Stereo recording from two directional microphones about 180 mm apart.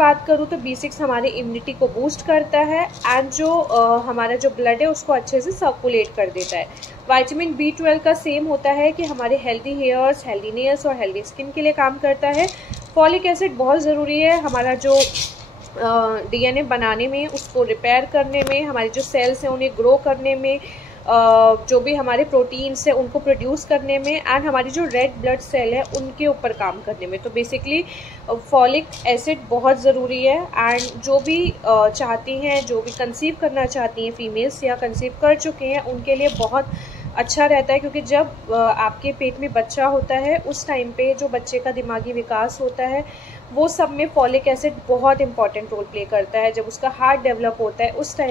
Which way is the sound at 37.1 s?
5° right (ahead or behind).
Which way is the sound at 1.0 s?
5° right (ahead or behind).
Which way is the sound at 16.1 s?
5° right (ahead or behind).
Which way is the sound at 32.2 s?
5° right (ahead or behind).